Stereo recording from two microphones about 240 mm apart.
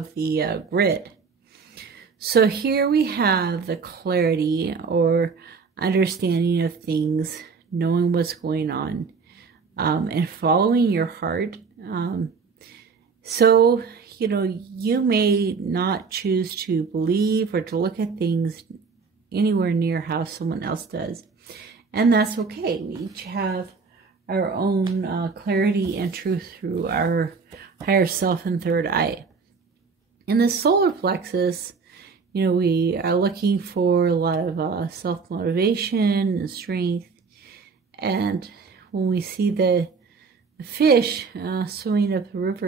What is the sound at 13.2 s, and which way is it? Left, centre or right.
A woman's voice, right.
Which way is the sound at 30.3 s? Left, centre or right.
Right.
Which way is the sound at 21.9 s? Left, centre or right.
Right.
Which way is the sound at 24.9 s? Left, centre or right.
Right.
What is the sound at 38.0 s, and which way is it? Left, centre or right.
Speech, right.